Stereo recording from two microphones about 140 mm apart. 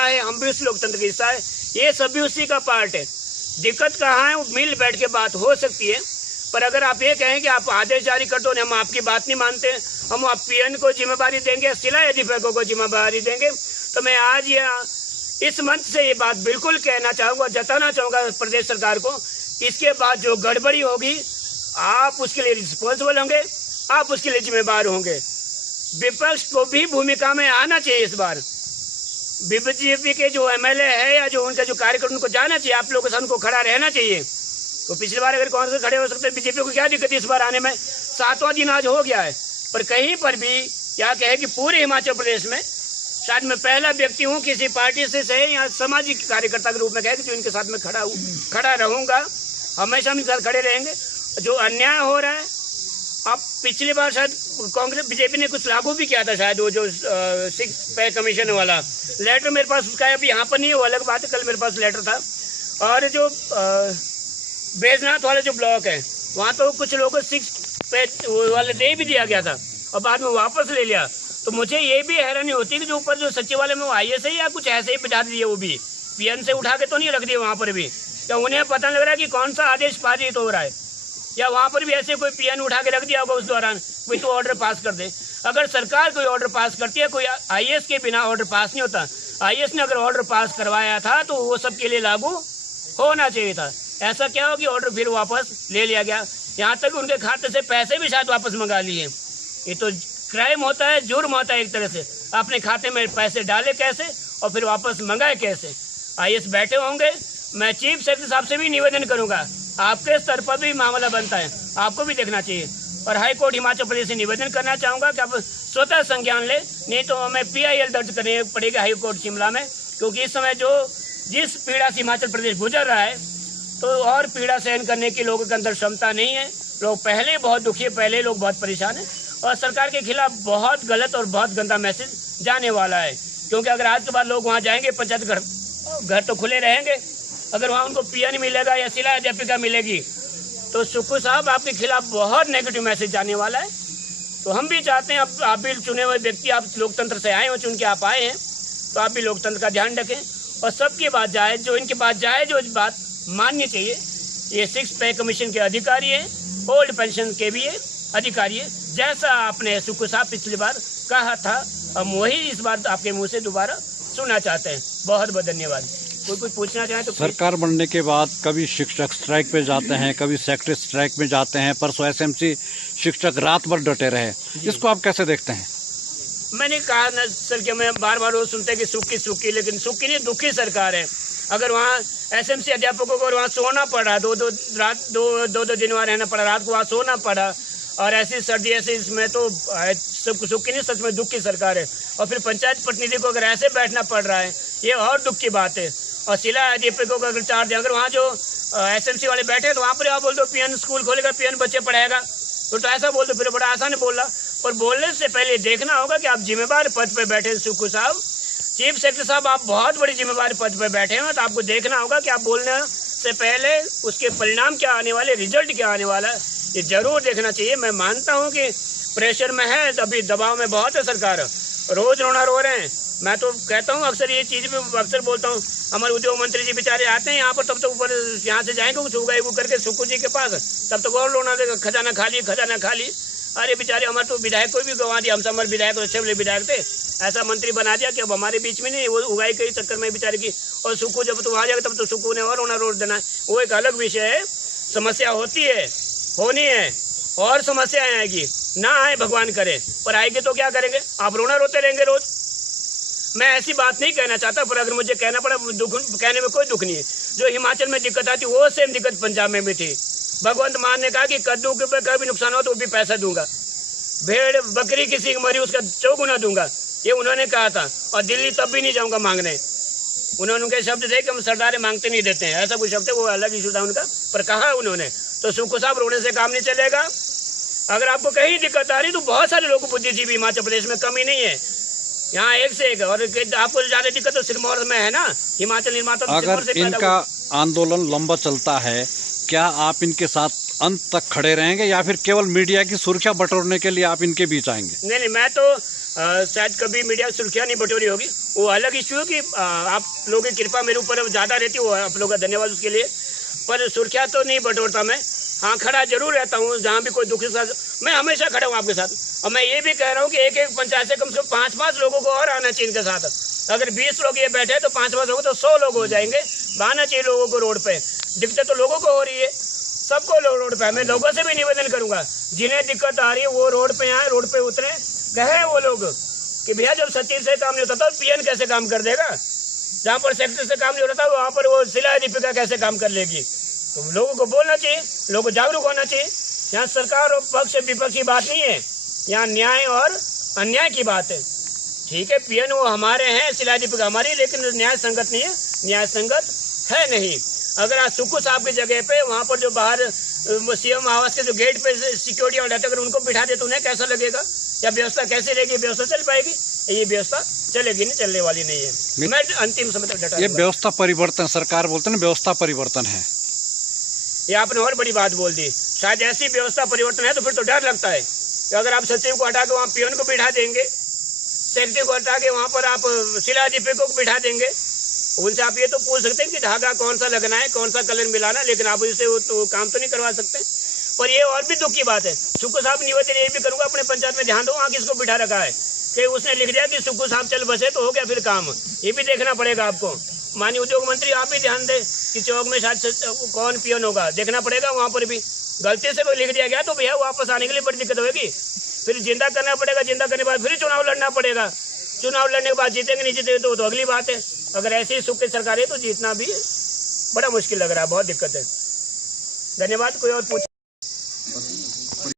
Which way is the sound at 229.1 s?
5° left (ahead or behind).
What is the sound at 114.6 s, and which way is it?
Speech, 5° left (ahead or behind).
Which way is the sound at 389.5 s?
5° left (ahead or behind).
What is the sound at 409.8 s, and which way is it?
Cricket, 20° left (ahead or behind).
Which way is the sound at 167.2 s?
5° right (ahead or behind).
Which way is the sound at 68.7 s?
Centre (ahead or behind).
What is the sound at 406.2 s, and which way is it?
Cricket, 25° left (ahead or behind).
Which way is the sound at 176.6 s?
5° left (ahead or behind).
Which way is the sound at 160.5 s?
5° left (ahead or behind).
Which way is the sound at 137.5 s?
5° left (ahead or behind).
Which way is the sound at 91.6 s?
Centre (ahead or behind).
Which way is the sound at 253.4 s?
Centre (ahead or behind).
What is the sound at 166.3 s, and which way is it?
Cricket, 5° left (ahead or behind).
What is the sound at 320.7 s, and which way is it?
Speech, 10° left (ahead or behind).